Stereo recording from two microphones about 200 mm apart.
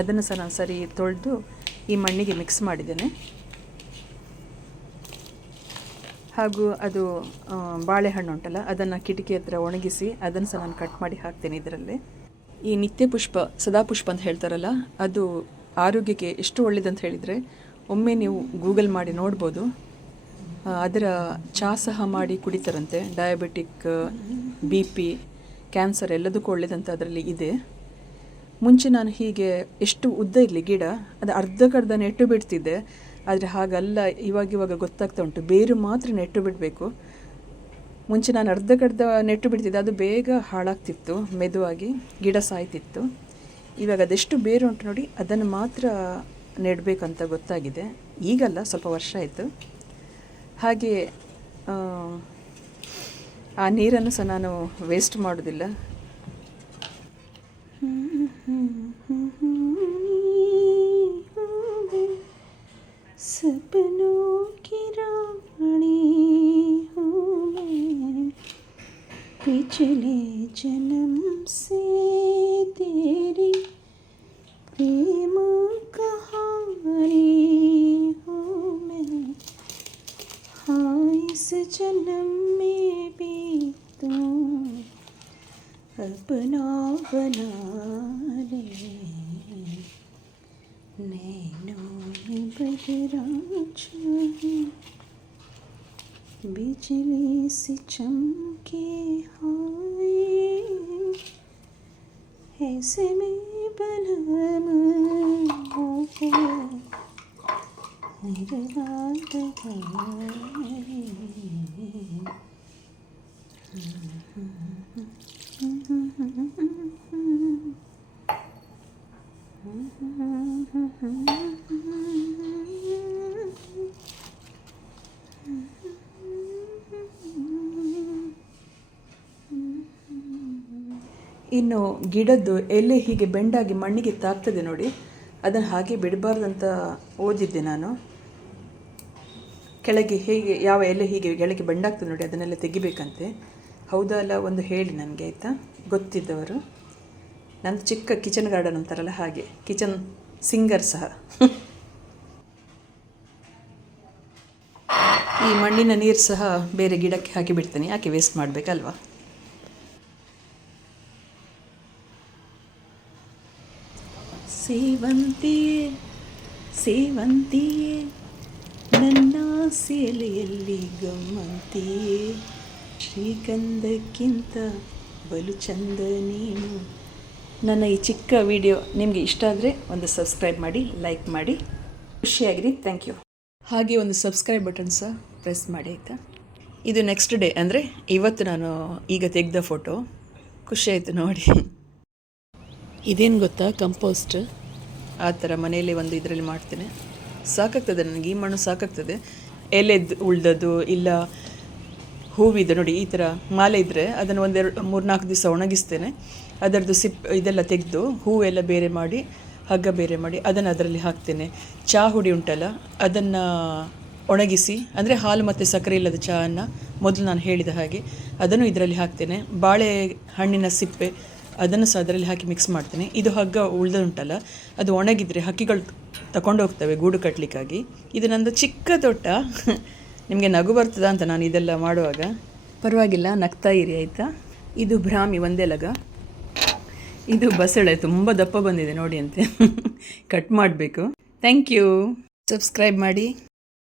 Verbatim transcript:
ಅದನ್ನು ಸಹ ನಾನು ಸರಿ ತೊಳೆದು ಈ ಮಣ್ಣಿಗೆ ಮಿಕ್ಸ್ ಮಾಡಿದ್ದೇನೆ. ಹಾಗೂ ಅದು ಬಾಳೆಹಣ್ಣು ಉಂಟಲ್ಲ, ಅದನ್ನು ಕಿಟಕಿ ಹತ್ರ ಒಣಗಿಸಿ ಅದನ್ನು ಸಹ ನಾನು ಕಟ್ ಮಾಡಿ ಹಾಕ್ತೇನೆ ಇದರಲ್ಲಿ. ಈ ನಿತ್ಯ ಪುಷ್ಪ, ಸದಾಪುಷ್ಪ ಅಂತ ಹೇಳ್ತಾರಲ್ಲ, ಅದು ಆರೋಗ್ಯಕ್ಕೆ ಎಷ್ಟು ಒಳ್ಳೆಯದಂತ ಹೇಳಿದರೆ ಒಮ್ಮೆ ನೀವು ಗೂಗಲ್ ಮಾಡಿ ನೋಡ್ಬೋದು. ಅದರ ಚಹಾ ಸಹ ಮಾಡಿ ಕುಡಿತಾರಂತೆ. ಡಯಾಬಿಟಿಕ್, ಬಿ ಪಿ, ಕ್ಯಾನ್ಸರ್ ಎಲ್ಲದಕ್ಕೂ ಒಳ್ಳೆಯದಂತ ಅದರಲ್ಲಿ ಇದೆ. ಮುಂಚೆ ನಾನು ಹೀಗೆ ಎಷ್ಟು ಉದ್ದ ಇರಲಿ ಗಿಡ, ಅದು ಅರ್ಧಕ್ಕರ್ಧ ನೆಟ್ಟು ಬಿಡ್ತಿದ್ದೆ. ಆದರೆ ಹಾಗಲ್ಲ, ಇವಾಗ ಇವಾಗ ಗೊತ್ತಾಗ್ತಾ ಉಂಟು, ಬೇರು ಮಾತ್ರ ನೆಟ್ಟು ಬಿಡಬೇಕು. ಮುಂಚೆ ನಾನು ಅರ್ಧಕ್ಕರ್ಧ ನೆಟ್ಟು ಬಿಡ್ತಿದ್ದೆ, ಅದು ಬೇಗ ಹಾಳಾಗ್ತಿತ್ತು, ಮೆದುವಾಗಿ ಗಿಡ ಸಾಯ್ತಿತ್ತು. ಇವಾಗ ಅದೆಷ್ಟು ಬೇರು ಉಂಟು ನೋಡಿ, ಅದನ್ನು ಮಾತ್ರ ನೆಡಬೇಕಂತ ಗೊತ್ತಾಗಿದೆ. ಈಗಲ್ಲ, ಸ್ವಲ್ಪ ವರ್ಷ ಆಯಿತು. ಹಾಗೆ ಆ ನೀರನ್ನು ಸಹ ನಾನು ವೇಸ್ಟ್ ಮಾಡೋದಿಲ್ಲ. सपनों की रानी हूँ मैं, पिछले जन्म से तेरी प्रेम कहानी हूँ मैं. हाँ इस जन्म में भी तू अपना बना ले, नैनों में बजरा चाहे, बिजली से चमके हाय, ऐसे में बलम हो गया मेरा दवाई. ಇನ್ನು ಗಿಡದ್ದು ಎಲೆ ಹೀಗೆ ಬೆಂಡಾಗಿ ಮಣ್ಣಿಗೆ ತಾಗ್ತದೆ ನೋಡಿ, ಅದನ್ನು ಹಾಗೆ ಬಿಡಬಾರ್ದಂತ ಓದಿದ್ದೆ ನಾನು. ಕೆಳಗೆ ಹೇಗೆ ಯಾವ ಎಲೆ ಹೀಗೆ ಕೆಳಗೆ ಬೆಂಡಾಗ್ತದೆ ನೋಡಿ, ಅದನ್ನೆಲ್ಲ ತೆಗಿಬೇಕಂತೆ. ಹೌದಾ ಅಲ್ಲ ಒಂದು ಹೇಳಿ ನನಗೆ, ಆಯಿತಾ, ಗೊತ್ತಿದ್ದವರು. ನಂದು ಚಿಕ್ಕ ಕಿಚನ್ ಗಾರ್ಡನ್ ಅಂತಾರಲ್ಲ ಹಾಗೆ, ಕಿಚನ್ ಸಿಂಗರ್ ಸಹ. ಈ ಮಣ್ಣಿನ ನೀರು ಸಹ ಬೇರೆ ಗಿಡಕ್ಕೆ ಹಾಕಿ ಬಿಡ್ತೀನಿ, ಯಾಕೆ ವೇಸ್ಟ್ ಮಾಡಬೇಕಲ್ವಾ. ಸೇವಂತಿಯೇ ಸೇವಂತಿಯೇ ನನ್ನ ಸೇಲೆಯಲ್ಲಿ ಗಮ್ಮಂತಿಯೇ, ಶ್ರೀಗಂಧಕ್ಕಿಂತ ಬಲು ಚಂದ ನೀನು. ನನ್ನ ಈ ಚಿಕ್ಕ ವಿಡಿಯೋ ನಿಮಗೆ ಇಷ್ಟ ಆದರೆ ಒಂದು ಸಬ್ಸ್ಕ್ರೈಬ್ ಮಾಡಿ, ಲೈಕ್ ಮಾಡಿ, ಖುಷಿಯಾಗಿರಿ. Thank you. ಹಾಗೆ ಒಂದು ಸಬ್ಸ್ಕ್ರೈಬ್ ಬಟನ್ ಸಹ ಪ್ರೆಸ್ ಮಾಡಿ, ಆಯಿತಾ. ಇದು ನೆಕ್ಸ್ಟ್ ಡೇ, ಅಂದರೆ ಇವತ್ತು ನಾನು ಈಗ ತೆಗೆದ ಫೋಟೋ. ಖುಷಿಯಾಯಿತು ನೋಡಿ. ಇದೇನು ಗೊತ್ತಾ, ಕಂಪೋಸ್ಟ್. ಆ ಥರ ಮನೆಯಲ್ಲಿ ಒಂದು ಇದರಲ್ಲಿ ಮಾಡ್ತೇನೆ. ಸಾಕಾಗ್ತದೆ ನನಗೆ, ಈ ಮಣ್ಣು ಸಾಕಾಗ್ತದೆ. ಎಲೆದು ಉಳ್ದದ್ದು ಇಲ್ಲ ಹೂವಿದೆ ನೋಡಿ, ಈ ಥರ ಮಾಲೆ ಇದ್ದರೆ ಅದನ್ನು ಒಂದೆರಡು ಮೂರು ನಾಲ್ಕು ದಿವಸ ಒಣಗಿಸ್ತೇನೆ. ಅದರದ್ದು ಸಿಪ್ ಇದೆಲ್ಲ ತೆಗೆದು ಹೂವೆಲ್ಲ ಬೇರೆ ಮಾಡಿ, ಹಗ್ಗ ಬೇರೆ ಮಾಡಿ ಅದನ್ನು ಅದರಲ್ಲಿ ಹಾಕ್ತೇನೆ. ಚಹಾ ಹುಡಿ ಉಂಟಲ್ಲ, ಅದನ್ನು ಒಣಗಿಸಿ, ಅಂದರೆ ಹಾಲು ಮತ್ತು ಸಕ್ಕರೆ ಇಲ್ಲದ ಚಹಾವನ್ನು ಮೊದಲು ನಾನು ಹೇಳಿದ ಹಾಗೆ ಅದನ್ನು ಇದರಲ್ಲಿ ಹಾಕ್ತೇನೆ. ಬಾಳೆ ಹಣ್ಣಿನ ಸಿಪ್ಪೆ ಅದನ್ನು ಸಹ ಅದರಲ್ಲಿ ಹಾಕಿ ಮಿಕ್ಸ್ ಮಾಡ್ತೇನೆ. ಇದು ಹಗ್ಗ ಉಳ್ದುಂಟಲ್ಲ, ಅದು ಒಣಗಿದರೆ ಹಕ್ಕಿಗಳು ತಗೊಂಡು ಹೋಗ್ತವೆ ಗೂಡು ಕಟ್ಟಲಿಕ್ಕಾಗಿ. ಇದು ನಂದು ಚಿಕ್ಕ ತೋಟ. ನಿಮಗೆ ನಗು ಬರ್ತದ ಅಂತ ನಾನು ಇದೆಲ್ಲ ಮಾಡುವಾಗ. ಪರವಾಗಿಲ್ಲ, ನಗ್ತಾ ಇರಿ ಆಯಿತಾ. ಇದು ಭ್ರಾಮಿ ಒಂದೆಲಗ. ಇದು ಬಸಳೆ, ತುಂಬ ದಪ್ಪ ಬಂದಿದೆ ನೋಡಿ ಅಂತೆ. ಕಟ್ ಮಾಡಬೇಕು. Thank you. ಸಬ್ಸ್ಕ್ರೈಬ್ ಮಾಡಿ.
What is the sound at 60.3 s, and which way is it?
Humming, 5° right (ahead or behind).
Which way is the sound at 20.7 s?
Centre (ahead or behind).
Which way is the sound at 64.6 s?
Centre (ahead or behind).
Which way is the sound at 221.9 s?
5° right (ahead or behind).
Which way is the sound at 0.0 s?
5° right (ahead or behind).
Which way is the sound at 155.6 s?
5° right (ahead or behind).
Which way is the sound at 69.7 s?
Centre (ahead or behind).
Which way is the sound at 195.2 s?
5° right (ahead or behind).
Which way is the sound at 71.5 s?
10° right (ahead or behind).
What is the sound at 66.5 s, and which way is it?
Humming, centre (ahead or behind).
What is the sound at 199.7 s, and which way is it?
A woman's voice, 5° right (ahead or behind).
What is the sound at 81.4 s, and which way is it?
Female singing, 10° right (ahead or behind).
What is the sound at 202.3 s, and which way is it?
A woman's voice, 5° right (ahead or behind).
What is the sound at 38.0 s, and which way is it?
A woman's voice, centre (ahead or behind).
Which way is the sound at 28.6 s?
Centre (ahead or behind).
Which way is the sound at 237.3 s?
5° right (ahead or behind).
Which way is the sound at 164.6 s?
Centre (ahead or behind).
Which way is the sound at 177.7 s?
10° right (ahead or behind).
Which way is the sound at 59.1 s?
Centre (ahead or behind).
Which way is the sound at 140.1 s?
5° right (ahead or behind).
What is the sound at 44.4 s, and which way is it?
A woman's voice, centre (ahead or behind).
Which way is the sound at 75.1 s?
10° right (ahead or behind).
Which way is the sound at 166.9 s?
Centre (ahead or behind).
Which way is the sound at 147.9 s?
5° right (ahead or behind).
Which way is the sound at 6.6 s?
5° right (ahead or behind).